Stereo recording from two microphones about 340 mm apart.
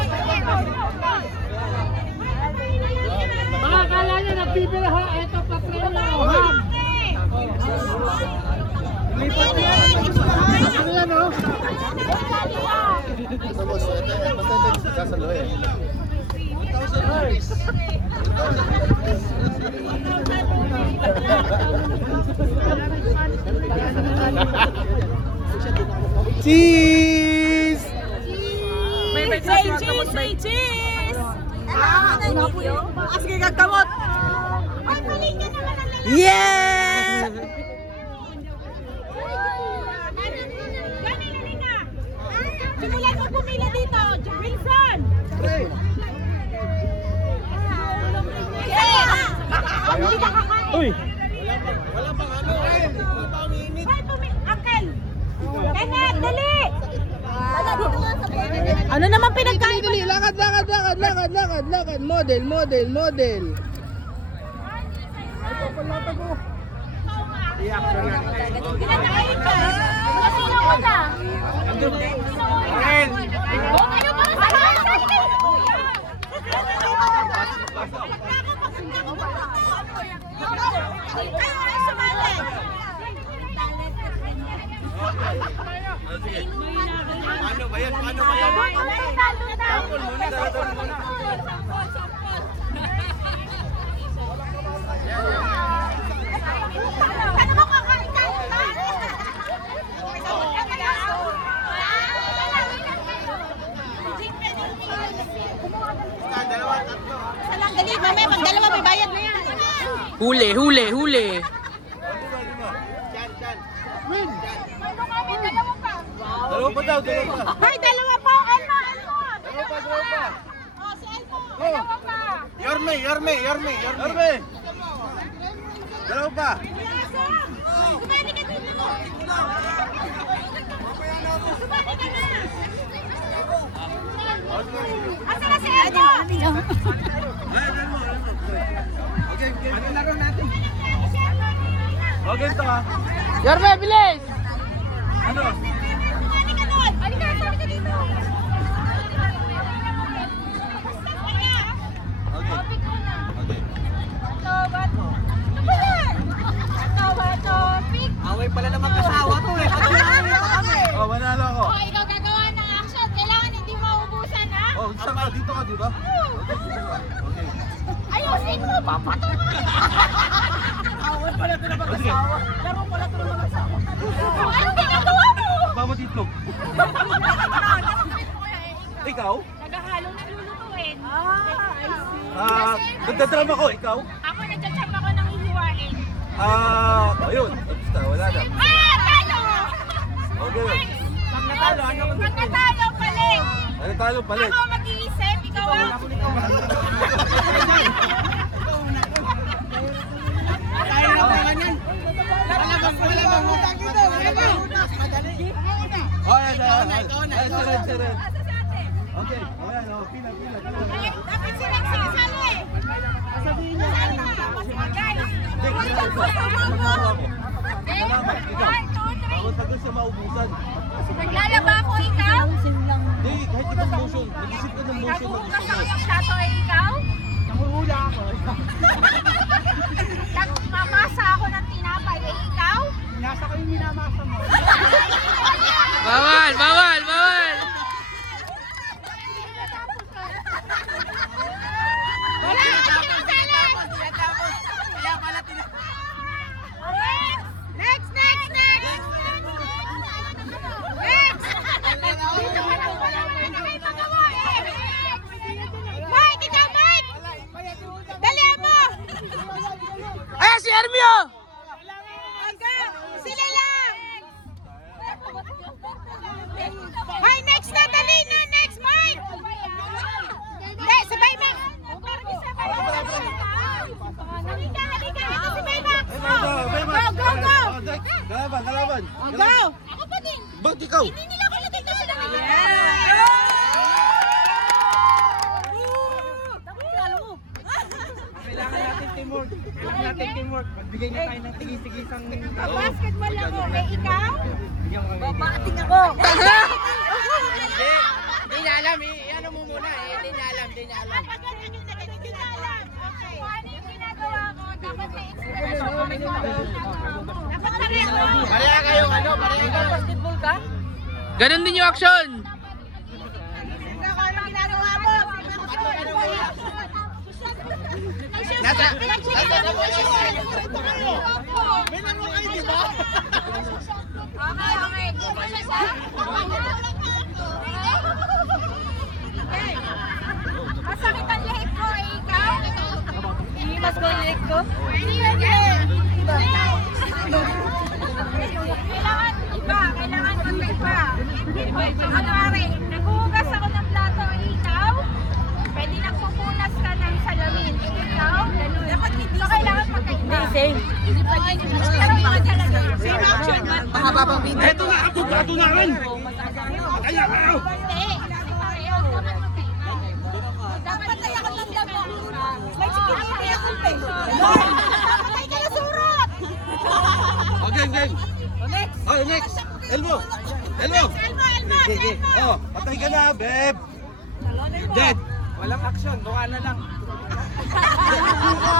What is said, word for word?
Mga akala nyo nagbibili ho, ito patreno o ham. Lipat niya. Ano yan o? Ito boss, ito eh, basta ito sasalo eh. one thousand rupees. Cheese! Say cheese! Say cheese! Ah, sige gagkamot! Ay, paling ka naman ang lalaki! Yeah! Gani, ka! Simulan mo pumila dito! Wilson! Uy! Wala pang ano eh! Wala pang init! Ay, pumila! Akal! Kenneth, dali! Ano naman pinagkain? Dali, dali, lakad, lakad, lakad, lakad, lakad, lakad, model, model, model. Ito palata ko. Iyak na lang. Pinagkain ka? Sino ko na? Sino ko na? Ano ba? Paano ba yan? Paano ba yan? Sampol muna, sampol muna. Ano mo kakain ka? Dalawa, tatlo. Isa lang, dali. Mamaya, pag dalawa may bayad na yan. Huli, huli, huli. Dalawa pa daw, dalawa pa. Ay, dalawa pa. Elmo, Elmo. Dalawa pa, dalawa pa. Oh, si Elmo. Dalawa pa. Yorme, Yorme, Yorme, Yorme. Dalawa pa. Sumali ka dito mo. Sumali ka na. Asa na si Elmo? Ay, Elmo, Elmo. Okay, ano laro natin? Okay, ito ha. Yorme, bilis. Ano? Away pala na magkasawa to eh. Oh, manalo ako. Oh, ikaw gagawa ng action. Kailangan hindi maubusan ha. Oh, isa ka dito ka, di ba? Okay. Ayusin mo, papato ka. Away pala ito na magkasawa. Laro pala ito na magkasawa. Anong ginagawa mo? Bawat itlog. Ikaw? Nagahalo ng lulutuin. Ah, I see. Ah, nagdadrama ko, ikaw? Ako nagdadrama ko ng ihiwain. Ah, ayun. Basta, wala na. Ah, talo! Okay. Pag natalo, ano? Pag natalo, palit. Pag natalo, palit. Ako mag-iisip, ikaw ang... Tayo na ba yan? Malabang, malabang. Malabang. Madali. Oh, yan, yan. Ay, siret, siret. Okay, ayan, oh, pila, pila, pila. Dapat siret, sinisali. Sabihin niya. Guys, guys, ako tagal siya maubusan. Naglalaba ako, ikaw? Hindi, kahit ibang motion. Nag-isip ka ng motion. Naguhugas ako yung plato ay ikaw? Nanguhula ako. Nagmamasa ako ng tinapay ay ikaw? Nasa ko yung minamasa mo. Bawal, bawal, bawal! Wala! Next, next, next! Next! Mike, ikaw, Mike! Dalihan mo! Ayan si Hermio! Sila lang! Hi, next na! Dali na! Next, Mike! Hindi, sabay, Max! Halika, halika! Ito si Baymax! Go, go, go! Kalaban, kalaban! Go! Ako pa din! Ba't ikaw? Hindi nila ko natin kasi namin yun! Kailangan natin teamwork. Kailangan natin teamwork. Magbigay na tayo ng tigis-tigisang... Basketball ako. Eh, ikaw? Babating ako. Hindi. Hindi niya alam eh. Ano mo muna eh. Hindi niya alam. Hindi niya alam. Hindi niya alam. Okay. Ano yung ginagawa ko? Dapat may inspiration ko. Dapat pareha ko. Pareha kayo. Ano? Pareha kayo. Basketball ka? Ganon din yung action. Ano ginagawa mo? Nasa, nasa na po siya. May laro kayo, di ba? Okay, okay. Kasi siya? Okay. Masakit ang lihit ko, eh, ikaw? Hinimas ko ang lihit ko? Kailangan iba, kailangan mag-iba. Kunwari, naghuhugas ako ng plato, eh, ikaw? Pwede nagpupunas ka ng salamin. Ikaw? Dapat hindi. So, kailangan magkaiba. Hindi, same. Hindi pa rin. Pero mga talaga. Same action. Makababang video. Ito na ako. Gato na rin. Kaya kayo. Hindi. Dapat magkaiba. Dapat tayo ako ng damo. May chikiniti ako. Dapat tayo ka na surot. Okay, game. Next. Oh, next. Elmo. Elmo. Elmo, Elmo. Oh, patay ka na, beb. Dead. Walang action, gawa na lang.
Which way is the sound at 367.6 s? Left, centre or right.
Left.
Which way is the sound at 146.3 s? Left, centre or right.
Right.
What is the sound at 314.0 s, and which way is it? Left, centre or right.
Vehicle, right.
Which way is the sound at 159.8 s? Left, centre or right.
Centre.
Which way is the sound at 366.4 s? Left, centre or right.
Centre.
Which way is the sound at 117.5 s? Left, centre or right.
Left.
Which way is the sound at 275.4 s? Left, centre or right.
Centre.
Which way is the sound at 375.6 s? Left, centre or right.
Centre.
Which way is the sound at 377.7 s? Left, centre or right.
Right.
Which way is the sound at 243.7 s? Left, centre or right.
Right.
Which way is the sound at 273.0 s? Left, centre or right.
Centre.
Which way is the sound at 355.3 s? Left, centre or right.
Left.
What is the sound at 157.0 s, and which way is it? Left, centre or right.
Vehicle, centre.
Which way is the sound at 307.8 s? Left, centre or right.
Centre.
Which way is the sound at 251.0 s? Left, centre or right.
Left.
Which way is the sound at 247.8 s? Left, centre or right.
Left.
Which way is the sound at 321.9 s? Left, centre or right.
Centre.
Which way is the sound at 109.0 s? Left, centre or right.
Left.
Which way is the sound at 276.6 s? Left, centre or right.
Centre.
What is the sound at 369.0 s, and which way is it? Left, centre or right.
Speech, left.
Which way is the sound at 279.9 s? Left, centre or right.
Centre.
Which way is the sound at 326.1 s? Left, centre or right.
Centre.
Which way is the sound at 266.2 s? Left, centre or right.
Left.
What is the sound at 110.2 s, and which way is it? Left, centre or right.
Speech, centre.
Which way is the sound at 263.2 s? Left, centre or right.
Left.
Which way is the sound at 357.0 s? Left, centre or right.
Left.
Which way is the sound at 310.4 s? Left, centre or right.
Centre.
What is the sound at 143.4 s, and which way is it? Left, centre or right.
Speech, centre.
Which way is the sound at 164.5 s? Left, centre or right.
Centre.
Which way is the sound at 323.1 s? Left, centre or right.
Centre.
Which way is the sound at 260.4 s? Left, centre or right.
Centre.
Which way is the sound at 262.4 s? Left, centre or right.
Left.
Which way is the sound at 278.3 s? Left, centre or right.
Centre.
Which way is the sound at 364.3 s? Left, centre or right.
Right.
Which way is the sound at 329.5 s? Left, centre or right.
Left.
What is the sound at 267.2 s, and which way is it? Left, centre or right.
Child singing, left.